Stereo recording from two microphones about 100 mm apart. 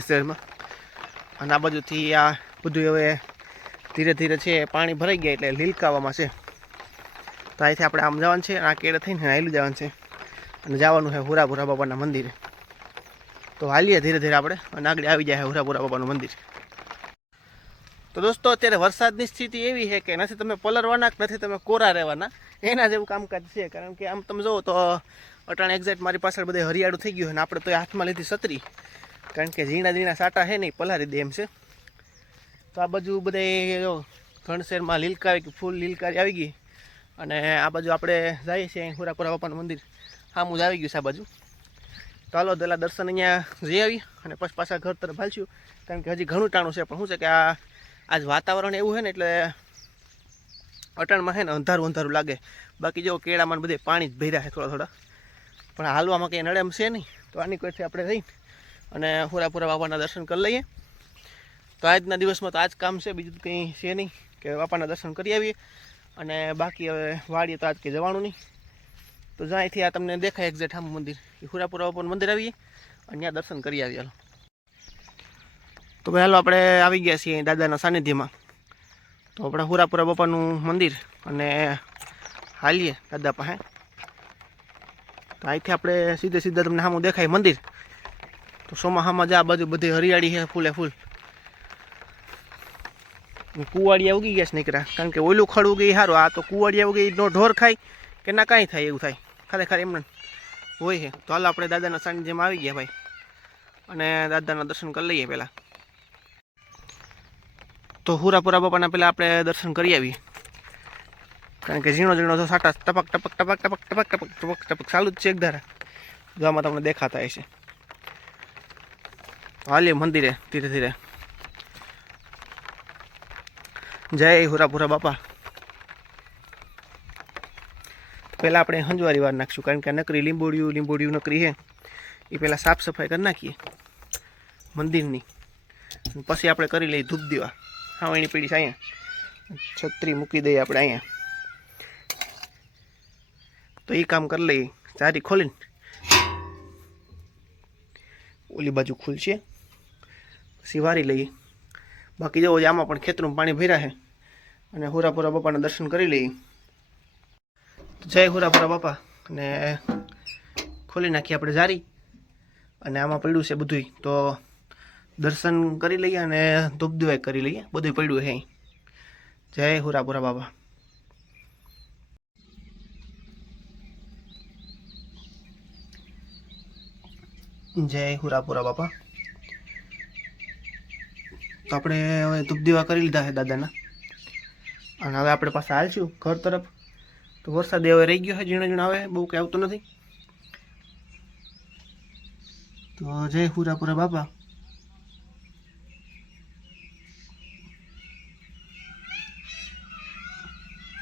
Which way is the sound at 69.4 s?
20° right (ahead or behind).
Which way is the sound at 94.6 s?
30° right (ahead or behind).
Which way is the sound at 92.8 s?
40° right (ahead or behind).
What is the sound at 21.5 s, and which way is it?
Speech, 15° right (ahead or behind).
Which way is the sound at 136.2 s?
20° right (ahead or behind).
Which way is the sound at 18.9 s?
5° right (ahead or behind).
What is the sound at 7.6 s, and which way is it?
Speech, 30° right (ahead or behind).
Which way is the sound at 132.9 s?
15° right (ahead or behind).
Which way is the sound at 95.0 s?
20° right (ahead or behind).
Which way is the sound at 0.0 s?
15° right (ahead or behind).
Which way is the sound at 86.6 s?
20° right (ahead or behind).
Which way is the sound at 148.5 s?
5° right (ahead or behind).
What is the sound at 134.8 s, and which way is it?
Speech, 20° right (ahead or behind).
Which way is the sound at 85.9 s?
35° right (ahead or behind).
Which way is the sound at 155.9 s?
Centre (ahead or behind).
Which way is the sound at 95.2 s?
35° right (ahead or behind).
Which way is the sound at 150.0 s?
20° right (ahead or behind).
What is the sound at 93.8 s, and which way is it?
Speech, 65° right (ahead or behind).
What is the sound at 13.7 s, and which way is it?
A man's voice, 35° right (ahead or behind).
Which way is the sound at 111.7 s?
25° right (ahead or behind).